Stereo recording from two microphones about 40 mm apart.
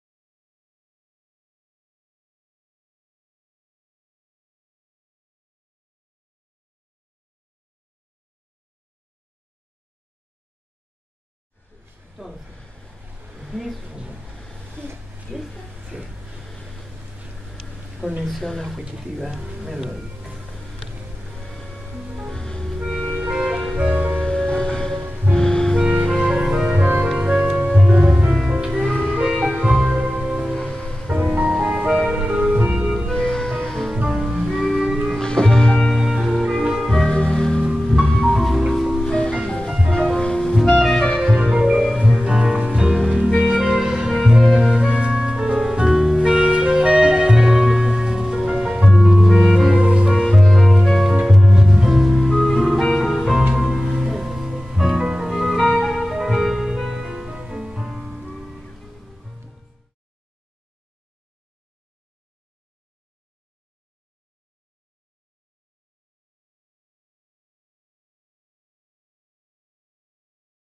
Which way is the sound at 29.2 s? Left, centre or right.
Centre.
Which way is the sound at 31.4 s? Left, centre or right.
Right.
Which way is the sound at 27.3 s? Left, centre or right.
Right.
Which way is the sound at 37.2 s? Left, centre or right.
Left.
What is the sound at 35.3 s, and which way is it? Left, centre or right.
Music, centre.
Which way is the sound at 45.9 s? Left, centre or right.
Centre.